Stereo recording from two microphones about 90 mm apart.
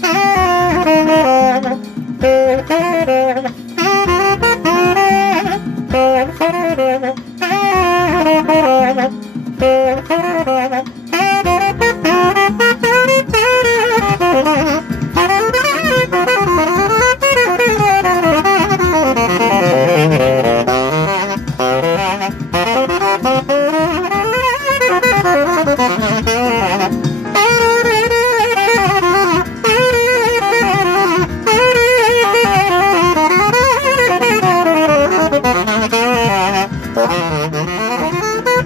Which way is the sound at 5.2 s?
15° right (ahead or behind).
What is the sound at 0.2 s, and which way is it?
Saxophone, 25° right (ahead or behind).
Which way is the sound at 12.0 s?
25° right (ahead or behind).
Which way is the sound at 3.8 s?
35° right (ahead or behind).